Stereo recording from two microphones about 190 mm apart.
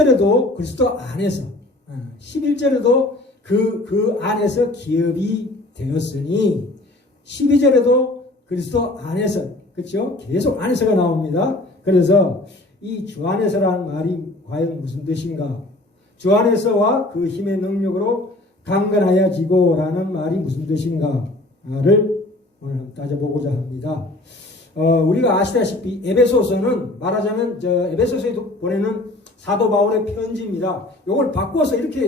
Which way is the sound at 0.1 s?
65° left (ahead or behind).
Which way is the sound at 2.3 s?
65° left (ahead or behind).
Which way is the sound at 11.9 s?
65° left (ahead or behind).